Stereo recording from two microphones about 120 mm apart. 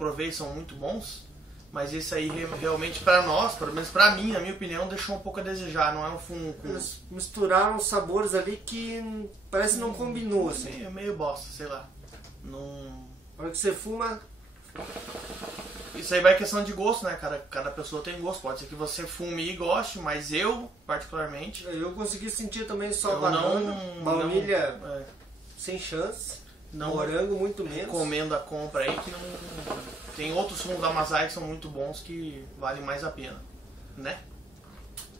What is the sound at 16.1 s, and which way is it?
Speech, centre (ahead or behind).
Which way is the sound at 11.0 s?
Centre (ahead or behind).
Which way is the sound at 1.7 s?
5° left (ahead or behind).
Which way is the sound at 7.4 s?
20° right (ahead or behind).